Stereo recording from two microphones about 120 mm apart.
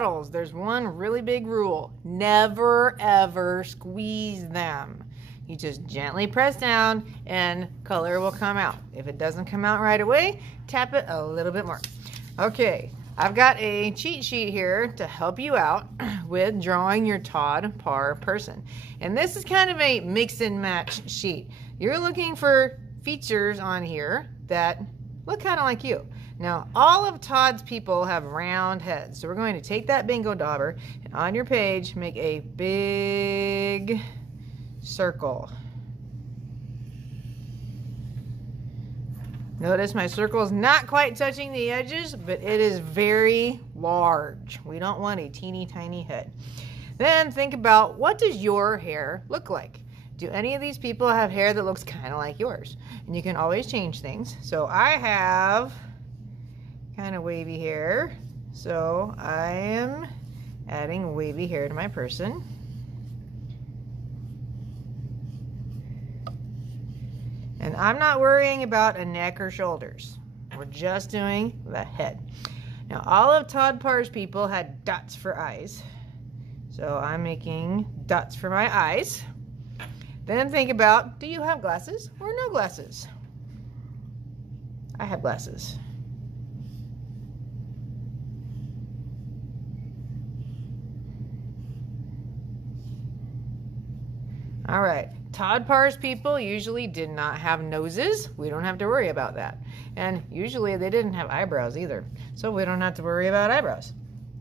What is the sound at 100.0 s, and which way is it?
Speech, 25° right (ahead or behind).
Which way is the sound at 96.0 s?
15° right (ahead or behind).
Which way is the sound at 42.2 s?
20° right (ahead or behind).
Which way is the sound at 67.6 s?
20° right (ahead or behind).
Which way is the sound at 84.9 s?
30° right (ahead or behind).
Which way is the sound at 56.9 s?
30° right (ahead or behind).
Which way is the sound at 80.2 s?
30° right (ahead or behind).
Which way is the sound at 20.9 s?
30° right (ahead or behind).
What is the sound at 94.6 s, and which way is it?
A woman's voice, 35° right (ahead or behind).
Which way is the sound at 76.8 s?
30° right (ahead or behind).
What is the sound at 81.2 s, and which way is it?
Speech, 45° right (ahead or behind).